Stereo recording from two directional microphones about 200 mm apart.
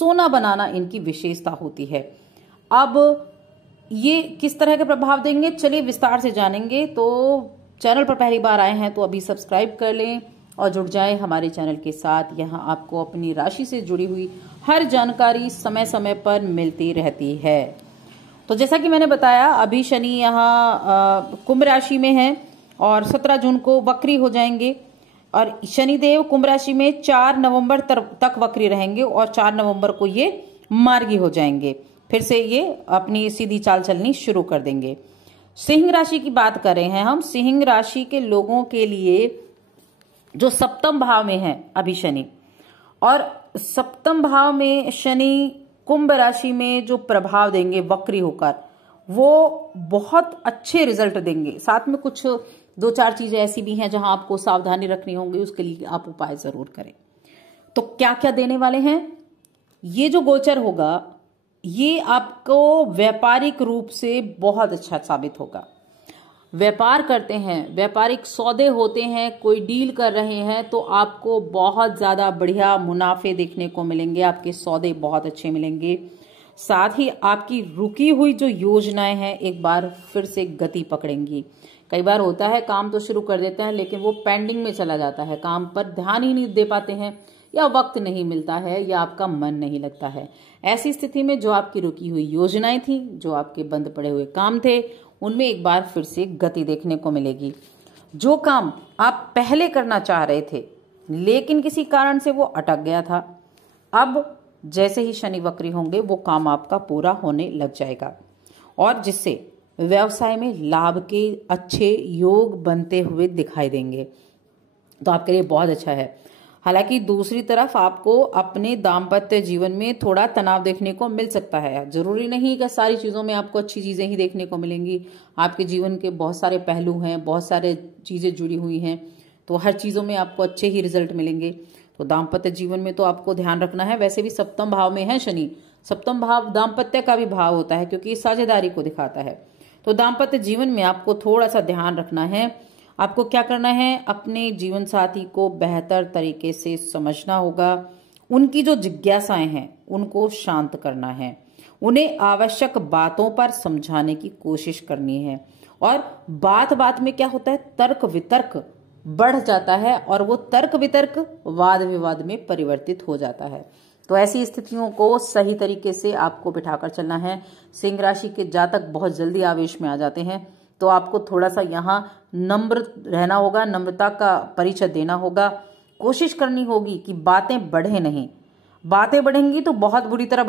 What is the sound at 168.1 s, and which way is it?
Speech, 10° right (ahead or behind).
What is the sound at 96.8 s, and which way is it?
A woman's voice, centre (ahead or behind).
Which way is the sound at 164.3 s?
10° right (ahead or behind).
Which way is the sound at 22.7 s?
35° right (ahead or behind).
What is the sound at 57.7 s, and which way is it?
Speech, 30° right (ahead or behind).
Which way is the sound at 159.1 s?
20° right (ahead or behind).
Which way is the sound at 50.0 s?
Centre (ahead or behind).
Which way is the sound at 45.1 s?
15° right (ahead or behind).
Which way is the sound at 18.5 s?
25° right (ahead or behind).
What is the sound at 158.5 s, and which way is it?
Speech, 40° right (ahead or behind).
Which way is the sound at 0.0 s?
25° right (ahead or behind).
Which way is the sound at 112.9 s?
40° right (ahead or behind).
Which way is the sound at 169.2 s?
15° left (ahead or behind).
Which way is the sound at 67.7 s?
25° right (ahead or behind).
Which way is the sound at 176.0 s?
15° right (ahead or behind).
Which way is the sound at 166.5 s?
10° left (ahead or behind).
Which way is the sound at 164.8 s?
15° left (ahead or behind).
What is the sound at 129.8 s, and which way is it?
A woman's voice, 30° right (ahead or behind).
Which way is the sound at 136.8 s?
40° right (ahead or behind).